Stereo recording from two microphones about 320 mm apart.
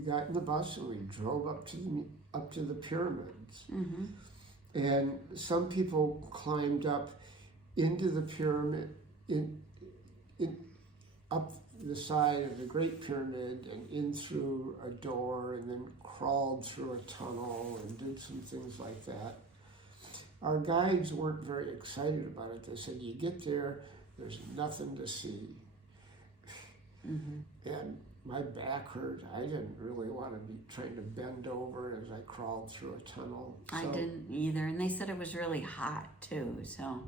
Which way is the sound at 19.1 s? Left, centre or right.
Centre.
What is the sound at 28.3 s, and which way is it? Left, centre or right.
Speech, centre.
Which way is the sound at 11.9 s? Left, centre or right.
Centre.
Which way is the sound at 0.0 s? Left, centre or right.
Centre.